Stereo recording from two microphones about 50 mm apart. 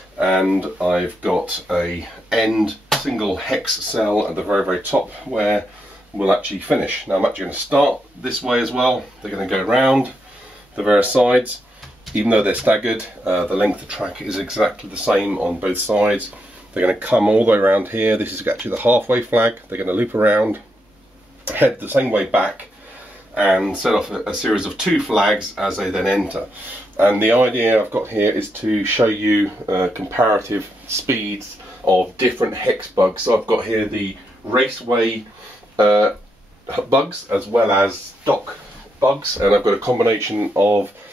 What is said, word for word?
and I've got a end single hex cell at the very very top where we'll actually finish. Now I'm actually going to start this way as well. They're going to go round the various sides. Even though they're staggered, uh, the length of the track is exactly the same on both sides. They're going to come all the way around here. This is actually the halfway flag. They're going to loop around, head the same way back, and set off a, a series of two flags as they then enter. And the idea I've got here is to show you uh, comparative speeds of different hex bugs. So I've got here the raceway uh, bugs as well as stock bugs, and I've got a combination of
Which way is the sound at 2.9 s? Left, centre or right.
Centre.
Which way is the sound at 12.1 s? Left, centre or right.
Right.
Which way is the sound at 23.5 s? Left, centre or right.
Centre.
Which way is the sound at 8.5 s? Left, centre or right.
Centre.